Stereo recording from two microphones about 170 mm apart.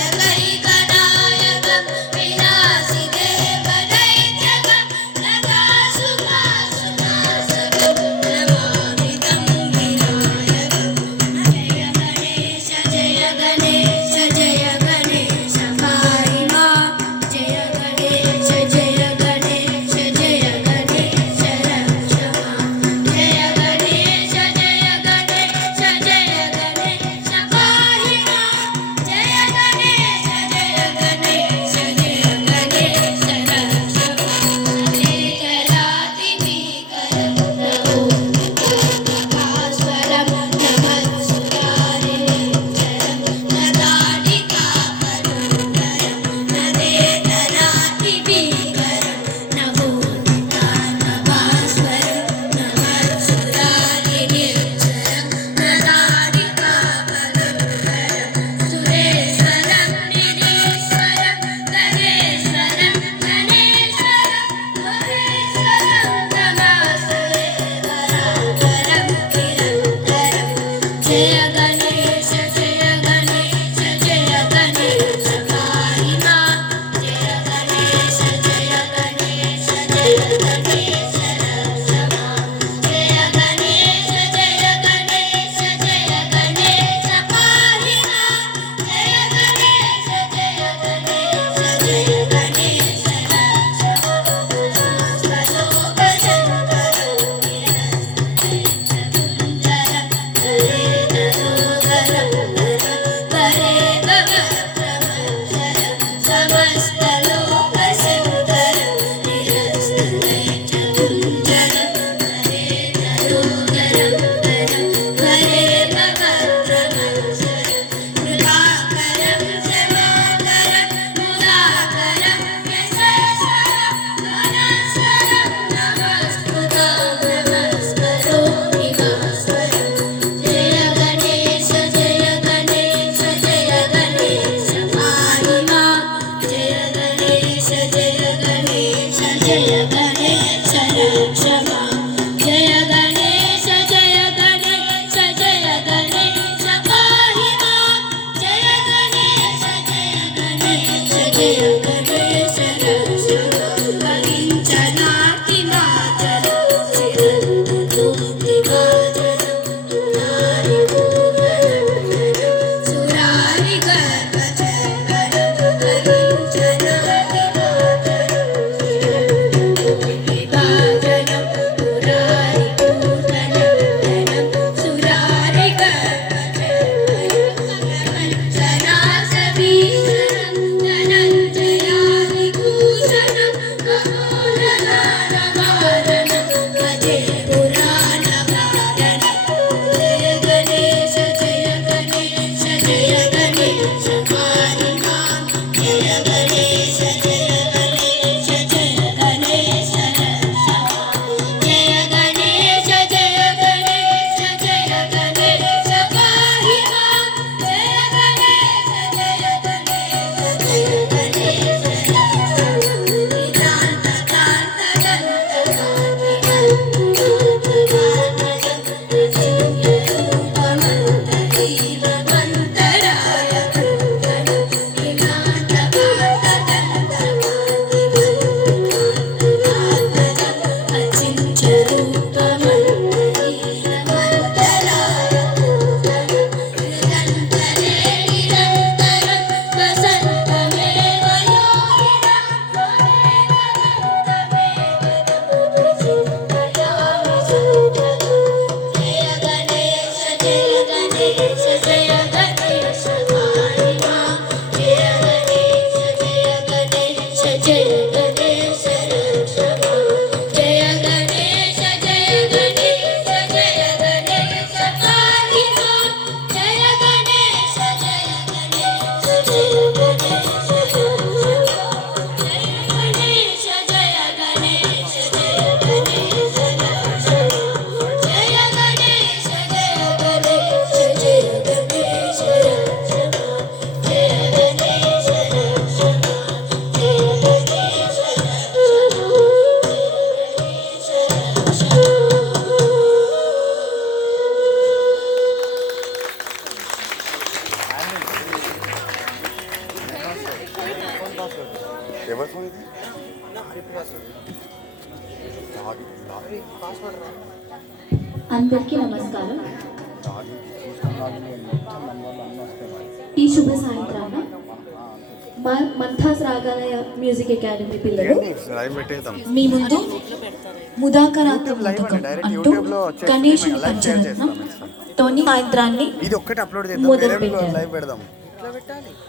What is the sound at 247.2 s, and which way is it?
Music, 55° right (ahead or behind).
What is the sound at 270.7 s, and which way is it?
Music, 35° right (ahead or behind).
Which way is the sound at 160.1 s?
60° right (ahead or behind).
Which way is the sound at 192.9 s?
50° right (ahead or behind).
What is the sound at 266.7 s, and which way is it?
Music, 50° right (ahead or behind).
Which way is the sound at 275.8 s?
10° right (ahead or behind).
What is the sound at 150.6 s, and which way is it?
Music, 45° right (ahead or behind).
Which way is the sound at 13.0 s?
80° right.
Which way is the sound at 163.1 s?
60° right (ahead or behind).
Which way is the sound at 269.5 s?
15° right (ahead or behind).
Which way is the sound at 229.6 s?
55° right (ahead or behind).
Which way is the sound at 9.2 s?
65° right (ahead or behind).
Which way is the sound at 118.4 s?
50° right (ahead or behind).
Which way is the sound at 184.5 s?
65° right (ahead or behind).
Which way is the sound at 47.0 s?
70° right (ahead or behind).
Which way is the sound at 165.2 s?
65° right (ahead or behind).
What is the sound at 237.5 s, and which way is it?
Music, 55° right (ahead or behind).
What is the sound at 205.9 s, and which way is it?
Music, 55° right (ahead or behind).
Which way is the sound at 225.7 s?
60° right (ahead or behind).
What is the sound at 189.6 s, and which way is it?
Music, 60° right (ahead or behind).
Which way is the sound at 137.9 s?
55° right (ahead or behind).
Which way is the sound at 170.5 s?
85° right.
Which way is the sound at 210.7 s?
50° right (ahead or behind).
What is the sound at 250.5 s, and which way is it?
Music, 40° right (ahead or behind).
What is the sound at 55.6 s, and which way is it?
Carnatic music, 65° right (ahead or behind).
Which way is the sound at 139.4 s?
45° right (ahead or behind).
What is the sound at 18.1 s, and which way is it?
Music, 90° right.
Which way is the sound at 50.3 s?
80° right.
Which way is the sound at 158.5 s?
60° right (ahead or behind).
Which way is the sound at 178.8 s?
75° right (ahead or behind).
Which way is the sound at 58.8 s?
60° right (ahead or behind).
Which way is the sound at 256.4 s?
25° right (ahead or behind).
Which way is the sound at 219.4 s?
55° right (ahead or behind).